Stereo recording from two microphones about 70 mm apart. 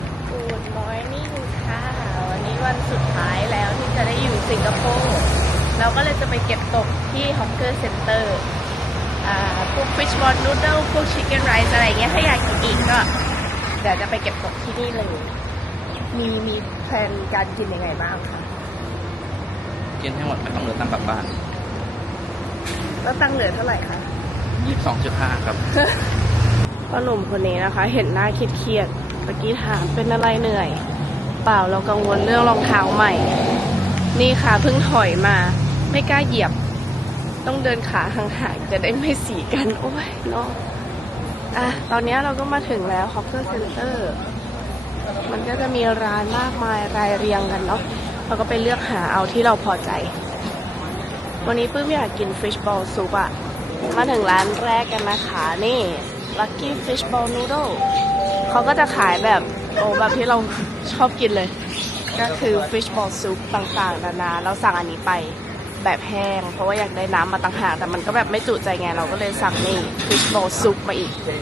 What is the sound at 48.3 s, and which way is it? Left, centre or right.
Speech, centre.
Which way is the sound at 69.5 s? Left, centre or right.
Right.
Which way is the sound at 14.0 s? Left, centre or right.
Centre.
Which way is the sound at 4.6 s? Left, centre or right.
Left.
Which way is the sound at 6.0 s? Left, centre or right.
Centre.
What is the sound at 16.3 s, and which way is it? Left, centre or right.
Speech, left.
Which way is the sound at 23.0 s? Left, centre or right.
Left.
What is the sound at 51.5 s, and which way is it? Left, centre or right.
Speech, centre.